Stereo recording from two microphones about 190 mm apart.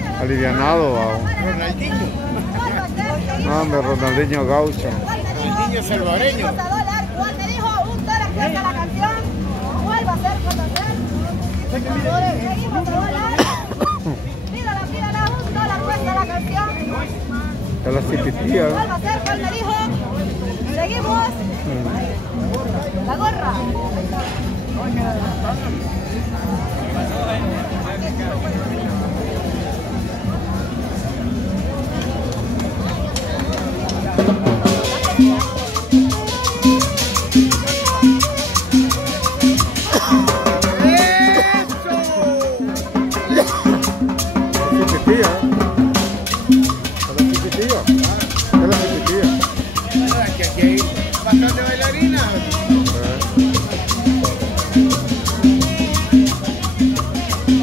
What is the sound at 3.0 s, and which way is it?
Speech, 5° right (ahead or behind).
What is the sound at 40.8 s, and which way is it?
Music, 55° right (ahead or behind).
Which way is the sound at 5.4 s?
35° right (ahead or behind).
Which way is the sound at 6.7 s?
15° right (ahead or behind).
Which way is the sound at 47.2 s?
10° right (ahead or behind).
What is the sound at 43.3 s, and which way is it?
Music, 20° right (ahead or behind).